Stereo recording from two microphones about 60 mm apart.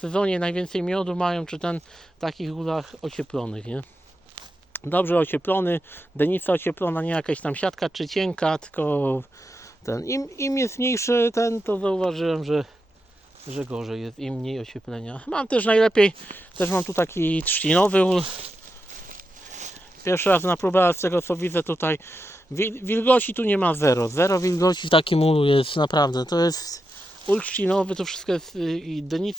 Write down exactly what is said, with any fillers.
w sezonie najwięcej miodu mają, czy ten w takich górach ocieplonych, nie? Dobrze ocieplony, denica ocieplona, nie jakaś tam siatka czy cienka, tylko ten. Im, im jest mniejszy ten, to zauważyłem, że, że gorzej jest, im mniej ocieplenia. Mam też najlepiej, też mam tu taki trzcinowy ul. Pierwszy raz na próbę, z tego co widzę tutaj, wilgoci tu nie ma zero. Zero wilgoci w takim ulu jest naprawdę. To jest ul trzcinowy, to wszystko jest i denica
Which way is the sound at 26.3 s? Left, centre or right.
Left.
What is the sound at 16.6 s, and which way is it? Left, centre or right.
Speech, left.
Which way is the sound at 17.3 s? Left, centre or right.
Left.